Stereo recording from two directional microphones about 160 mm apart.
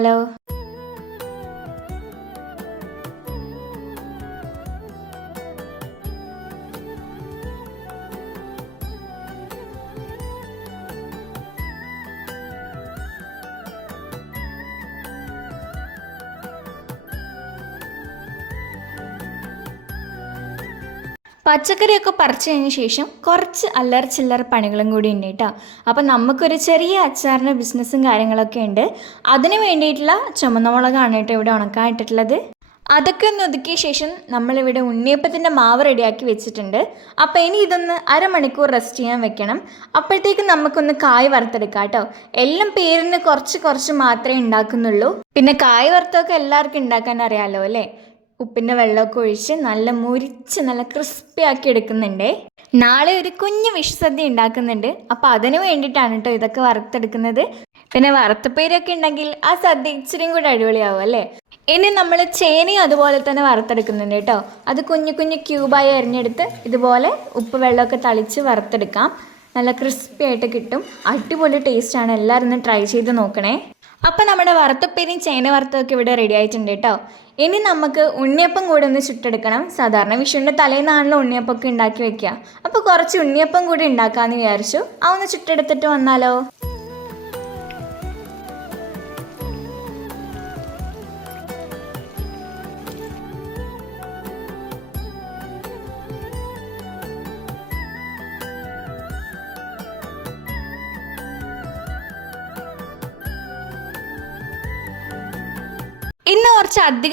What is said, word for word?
Hello പച്ചക്കറിയൊക്കെ പറിച്ചു കഴിഞ്ഞ ശേഷം കുറച്ച് അല്ലറ ചില്ലറ പണികളും കൂടി ഉണ്ട് കേട്ടോ. അപ്പം നമുക്കൊരു ചെറിയ അച്ചാറിൻ്റെ ബിസിനസ്സും കാര്യങ്ങളൊക്കെ ഉണ്ട്. അതിന് വേണ്ടിയിട്ടുള്ള ചുമന്നമുളകാണ് കേട്ടോ ഇവിടെ ഉണക്കായിട്ടിട്ടുള്ളത്. അതൊക്കെ ഒന്ന് ഒതുക്കിയ ശേഷം നമ്മളിവിടെ ഉണ്ണിയപ്പത്തിൻ്റെ മാവ് റെഡിയാക്കി വെച്ചിട്ടുണ്ട്. അപ്പോൾ ഇനി ഇതൊന്ന് അരമണിക്കൂർ റെസ്റ്റ് ചെയ്യാൻ വെക്കണം. അപ്പോഴത്തേക്ക് നമുക്കൊന്ന് കായ് വറുത്തെടുക്കാം കേട്ടോ. എല്ലാം പേരിന് കുറച്ച് കുറച്ച് മാത്രമേ ഉണ്ടാക്കുന്നുള്ളൂ. പിന്നെ കായ് വറുത്തൊക്കെ എല്ലാവർക്കും ഉണ്ടാക്കാൻ അറിയാമല്ലോ അല്ലേ. ഉപ്പിൻ്റെ വെള്ളമൊക്കെ ഒഴിച്ച് നല്ല മുരിച്ച് നല്ല ക്രിസ്പി ആക്കി എടുക്കുന്നുണ്ടേ. നാളെ ഒരു കുഞ്ഞ് വിഷുസദ്യ ഉണ്ടാക്കുന്നുണ്ട്. അപ്പോൾ അതിന് വേണ്ടിയിട്ടാണ് കേട്ടോ ഇതൊക്കെ വറുത്തെടുക്കുന്നത്. പിന്നെ വറുത്തപ്പേരൊക്കെ ഉണ്ടെങ്കിൽ ആ സദ്യ ഇച്ചിരിയും കൂടെ അടിപൊളിയാവും അല്ലേ. ഇനി നമ്മൾ ചേനയും അതുപോലെ തന്നെ വറുത്തെടുക്കുന്നുണ്ട് കേട്ടോ. അത് കുഞ്ഞു കുഞ്ഞു ക്യൂബായി അരിഞ്ഞെടുത്ത് ഇതുപോലെ ഉപ്പ് വെള്ളമൊക്കെ തളിച്ച് വറുത്തെടുക്കാം. നല്ല ക്രിസ്പി ആയിട്ട് കിട്ടും. അടിപൊളി ടേസ്റ്റാണ്. എല്ലാവരും ഒന്ന് ട്രൈ ചെയ്ത് നോക്കണേ. അപ്പം നമ്മുടെ വറുത്തപ്പേരിയും ചേന വറുത്തതൊക്കെ ഇവിടെ റെഡി ആയിട്ടുണ്ട് കേട്ടോ. ഇനി നമുക്ക് ഉണ്ണിയപ്പം കൂടെ ഒന്ന് ചുട്ടെടുക്കണം. സാധാരണ വിഷുവിൻ്റെ തലേന്നാണല്ലോ ഉണ്ണിയപ്പമൊക്കെ ഉണ്ടാക്കി വെക്കുക. അപ്പോൾ കുറച്ച് ഉണ്ണിയപ്പം കൂടി ഉണ്ടാക്കാമെന്ന് വിചാരിച്ചു. ആ ഒന്ന് ചുട്ടെടുത്തിട്ട് വന്നാലോ. ഇന്ന് കുറച്ച് അധികം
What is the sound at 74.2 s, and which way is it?
A woman's voice, 50° right (ahead or behind).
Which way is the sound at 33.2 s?
45° right (ahead or behind).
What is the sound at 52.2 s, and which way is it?
A woman's voice, 40° right (ahead or behind).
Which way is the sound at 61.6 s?
65° right (ahead or behind).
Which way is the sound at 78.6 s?
20° right (ahead or behind).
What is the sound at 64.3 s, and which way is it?
A woman's voice, 30° right (ahead or behind).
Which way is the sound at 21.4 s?
55° right (ahead or behind).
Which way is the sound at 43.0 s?
25° right (ahead or behind).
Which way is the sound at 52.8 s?
65° right (ahead or behind).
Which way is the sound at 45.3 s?
55° right (ahead or behind).